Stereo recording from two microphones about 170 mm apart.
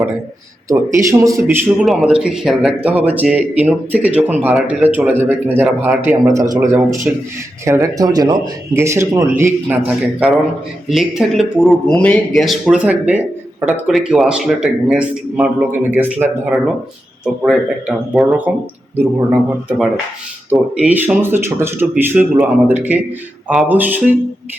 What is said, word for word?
পারে। তো এই সমস্ত বিষয়গুলো আমাদেরকে খেয়াল রাখতে হবে যে ইউনিট থেকে যখন ভাড়াটিরা চলে যাবে কিনা, যারা ভাড়াটি আমরা তারা চলে যাবো, অবশ্যই খেয়াল রাখতে হবে যেন গ্যাসের কোনো লিক না থাকে। কারণ লিক থাকলে পুরো রুমে গ্যাস পড়ে থাকবে, হঠাৎ করে কেউ আসলো, একটা গ্যাস মারলো কিংবা গ্যাস লাইট ধরালো, তারপরে একটা বড় রকম দুর্ঘটনা ঘটতে পারে। তো এই সমস্ত ছোট ছোট বিষয়গুলো আমাদেরকে অবশ্যই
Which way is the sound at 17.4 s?
Centre (ahead or behind).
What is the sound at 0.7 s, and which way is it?
Speech, 20° right (ahead or behind).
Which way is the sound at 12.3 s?
Centre (ahead or behind).